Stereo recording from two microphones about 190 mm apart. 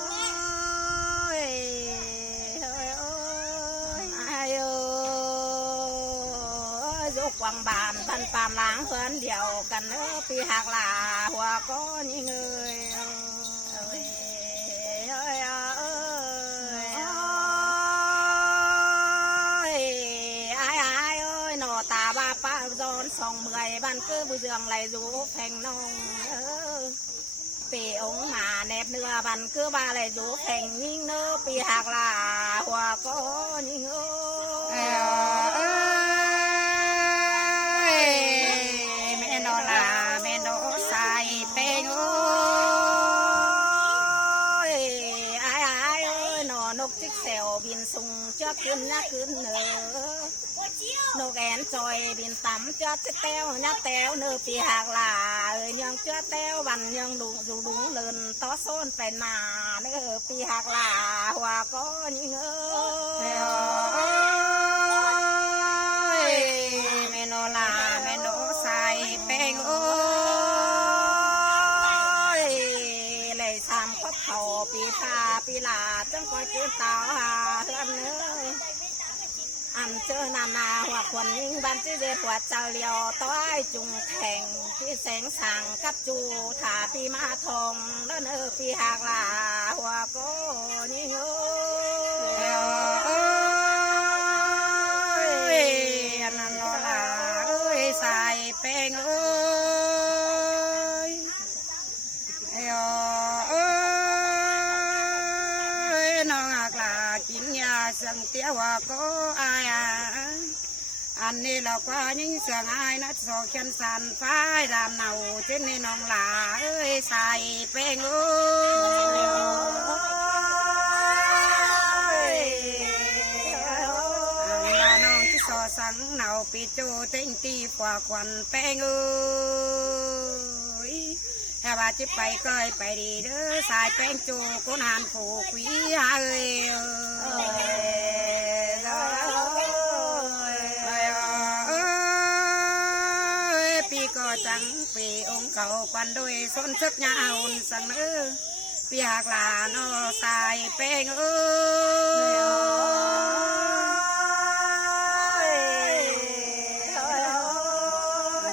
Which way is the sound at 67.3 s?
Centre (ahead or behind).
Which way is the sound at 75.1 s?
10° right (ahead or behind).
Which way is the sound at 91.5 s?
40° right (ahead or behind).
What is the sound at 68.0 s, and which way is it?
Music, centre (ahead or behind).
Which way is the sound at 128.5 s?
Centre (ahead or behind).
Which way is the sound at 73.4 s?
10° right (ahead or behind).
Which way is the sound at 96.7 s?
Centre (ahead or behind).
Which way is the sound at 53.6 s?
5° right (ahead or behind).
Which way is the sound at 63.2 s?
Centre (ahead or behind).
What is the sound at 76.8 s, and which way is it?
Music, 5° right (ahead or behind).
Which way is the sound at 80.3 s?
5° right (ahead or behind).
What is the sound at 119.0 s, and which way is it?
Music, 5° left (ahead or behind).